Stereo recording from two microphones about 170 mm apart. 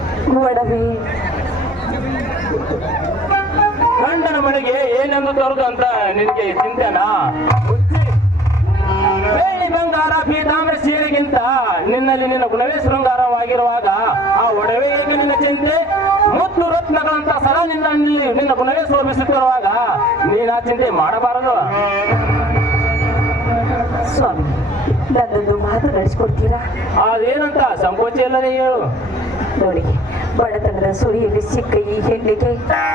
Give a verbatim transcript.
ಮಾಡವಿ ಗಂಡನ ಮನೆಗೆ ಏನೆಂದು ತೋರುದು ಅಂತ ನಿನಗೆ ಚಿಂತೆನಾ? ಬೆಳ್ಳಿ ಬಂಗಾರ ಪೀತಾಂಬರ ಸೀರೆಗಿಂತ ನಿನ್ನಲ್ಲಿ ನಿನ್ನ ಗುಣವೇ ಶೃಂಗಾರವಾಗಿರುವಾಗ ಆ ಒಡವೆ ಹೇಗೆ ನಿನ್ನ ಚಿಂತೆ? ಮುತ್ತು ರತ್ನಗಳಂತ ಸದಾ ನಿನ್ನಲ್ಲಿ ನಿನ್ನ ಗುಣವೇ ಶೋಭಿಸುತ್ತಿರುವಾಗ ನೀನು ಆ ಚಿಂತೆ ಮಾಡಬಾರದು. ಸ್ವಾಮಿ, ನನ್ನೊಂದು ಮಾತು ನಡೆಸ್ಕೊಡ್ತೀರಾ? ಅದೇನಂತ ಸಂಕೋಚ ಇಲ್ಲದೆ ಹೇಳು. ನೋಡಿ, ಬಡತನದ ಸುಳಿಯಲ್ಲಿ ಸಿಕ್ಕ ಈ ಹೆಣ್ಣಿಗೆ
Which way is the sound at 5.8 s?
35° left (ahead or behind).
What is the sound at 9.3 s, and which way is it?
A man's voice, 20° left (ahead or behind).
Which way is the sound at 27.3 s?
15° left (ahead or behind).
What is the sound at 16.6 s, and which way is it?
A man's voice, 20° left (ahead or behind).